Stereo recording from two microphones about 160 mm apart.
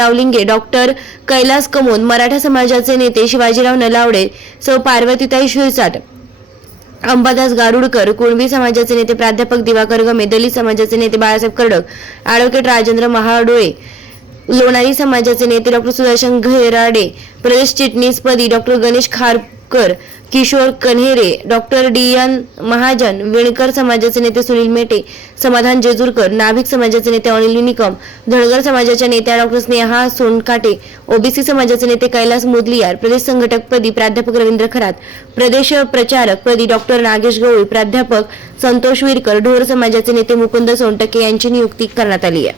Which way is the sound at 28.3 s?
10° right (ahead or behind).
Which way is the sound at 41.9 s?
Centre (ahead or behind).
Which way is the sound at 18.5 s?
10° right (ahead or behind).